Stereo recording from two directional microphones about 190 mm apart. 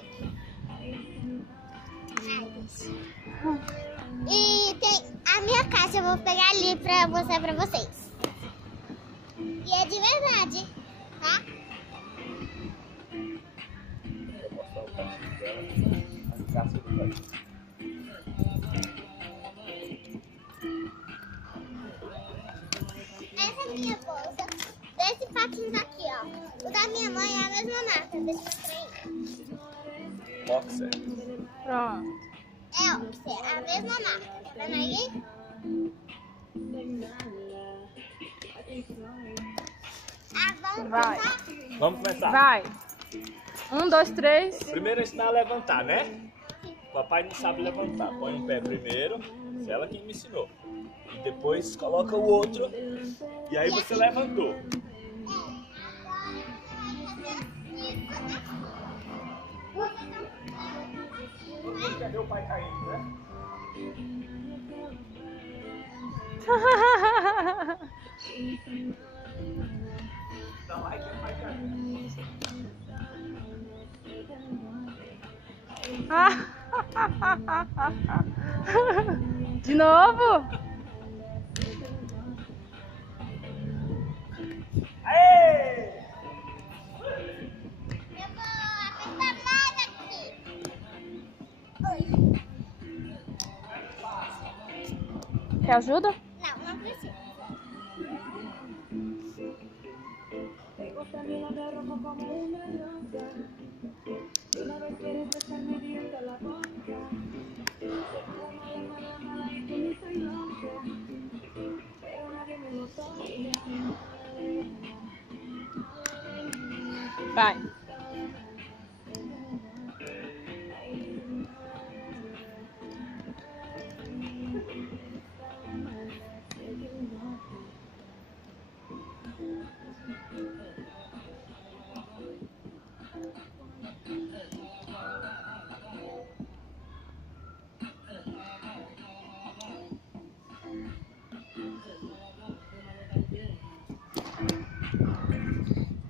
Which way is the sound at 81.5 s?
5° right (ahead or behind).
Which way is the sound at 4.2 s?
25° left (ahead or behind).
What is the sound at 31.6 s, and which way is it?
Speech, centre (ahead or behind).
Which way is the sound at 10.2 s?
30° left (ahead or behind).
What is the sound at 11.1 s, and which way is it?
Children playing, 20° left (ahead or behind).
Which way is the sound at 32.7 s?
20° left (ahead or behind).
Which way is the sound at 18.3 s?
20° right (ahead or behind).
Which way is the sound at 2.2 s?
40° left (ahead or behind).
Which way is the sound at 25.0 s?
5° left (ahead or behind).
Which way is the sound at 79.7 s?
Centre (ahead or behind).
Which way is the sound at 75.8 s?
Centre (ahead or behind).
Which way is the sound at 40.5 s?
10° right (ahead or behind).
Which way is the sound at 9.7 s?
30° left (ahead or behind).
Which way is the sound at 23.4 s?
10° left (ahead or behind).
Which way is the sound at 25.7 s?
10° left (ahead or behind).